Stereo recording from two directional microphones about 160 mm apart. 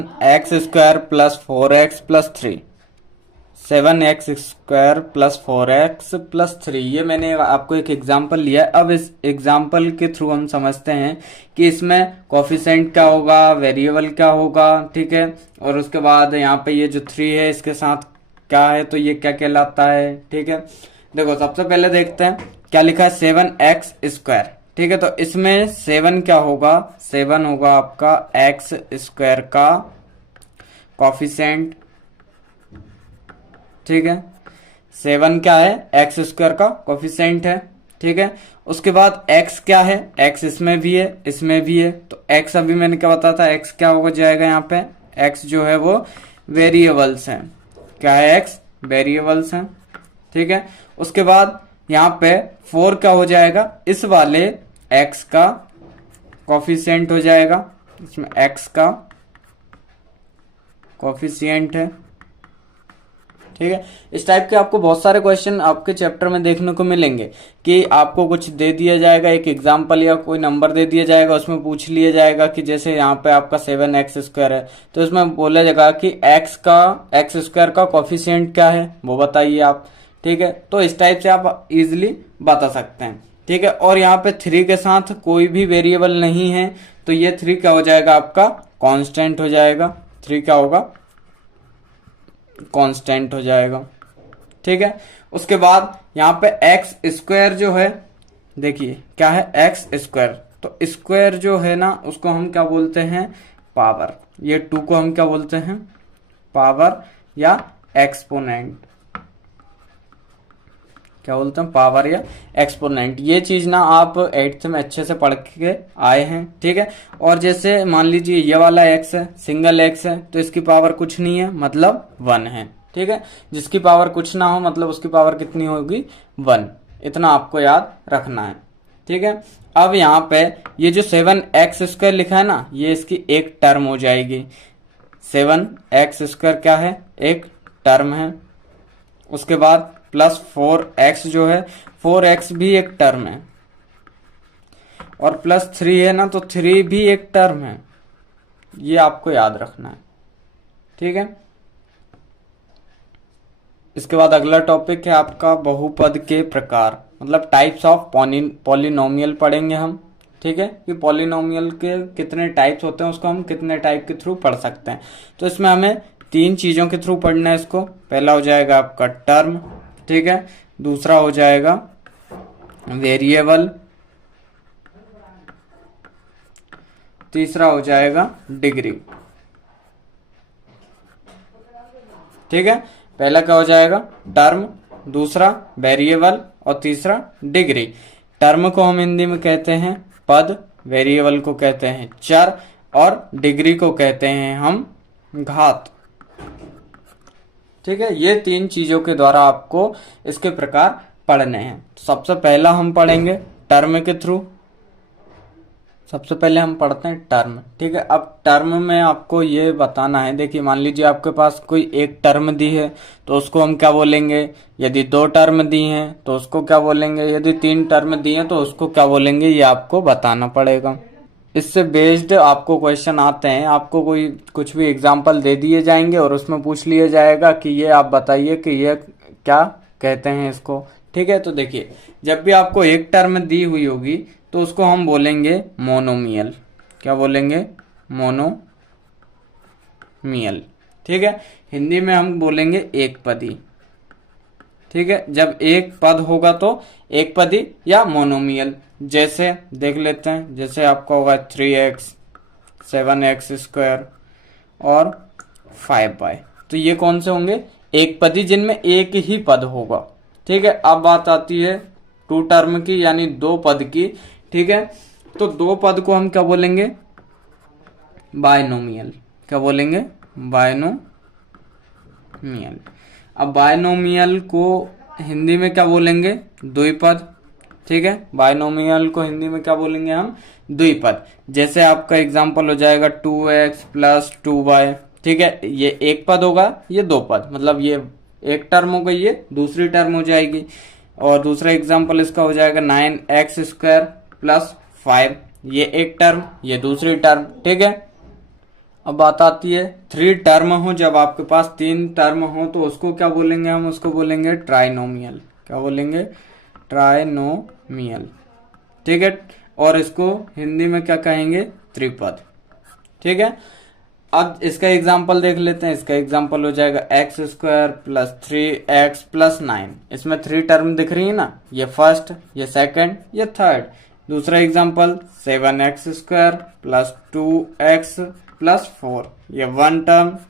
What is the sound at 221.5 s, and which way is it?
Speech, 35° right (ahead or behind).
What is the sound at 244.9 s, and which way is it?
Speech, 70° right (ahead or behind).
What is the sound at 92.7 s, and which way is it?
Speech, 40° right (ahead or behind).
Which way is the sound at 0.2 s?
45° right (ahead or behind).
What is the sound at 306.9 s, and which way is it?
Speech, 60° right (ahead or behind).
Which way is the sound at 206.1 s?
40° right (ahead or behind).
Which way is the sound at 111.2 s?
75° right (ahead or behind).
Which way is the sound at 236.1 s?
85° right.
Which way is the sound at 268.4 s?
90° right.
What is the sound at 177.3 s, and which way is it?
Speech, 70° right (ahead or behind).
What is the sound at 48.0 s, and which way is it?
Speech, 65° right (ahead or behind).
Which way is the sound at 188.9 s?
40° right (ahead or behind).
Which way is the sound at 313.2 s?
45° right (ahead or behind).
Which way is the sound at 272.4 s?
75° right (ahead or behind).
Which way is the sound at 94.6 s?
50° right (ahead or behind).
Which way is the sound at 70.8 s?
40° right (ahead or behind).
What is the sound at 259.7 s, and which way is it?
Speech, 30° right (ahead or behind).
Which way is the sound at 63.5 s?
45° right (ahead or behind).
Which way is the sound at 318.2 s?
40° right (ahead or behind).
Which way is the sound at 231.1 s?
35° right (ahead or behind).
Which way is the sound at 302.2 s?
60° right (ahead or behind).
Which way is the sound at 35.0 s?
50° right (ahead or behind).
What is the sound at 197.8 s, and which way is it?
Speech, 25° right (ahead or behind).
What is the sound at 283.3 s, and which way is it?
A man's voice, 70° right (ahead or behind).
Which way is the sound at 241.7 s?
70° right (ahead or behind).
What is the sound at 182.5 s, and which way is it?
Speech, 50° right (ahead or behind).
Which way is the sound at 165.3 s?
45° right (ahead or behind).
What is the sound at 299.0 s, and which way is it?
A man's voice, 35° right (ahead or behind).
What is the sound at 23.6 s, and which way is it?
Speech, 55° right (ahead or behind).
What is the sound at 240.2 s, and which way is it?
Speech, 65° right (ahead or behind).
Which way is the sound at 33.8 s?
65° right (ahead or behind).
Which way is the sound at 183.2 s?
30° right (ahead or behind).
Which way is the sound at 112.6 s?
35° right (ahead or behind).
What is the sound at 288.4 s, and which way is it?
A man's voice, 25° right (ahead or behind).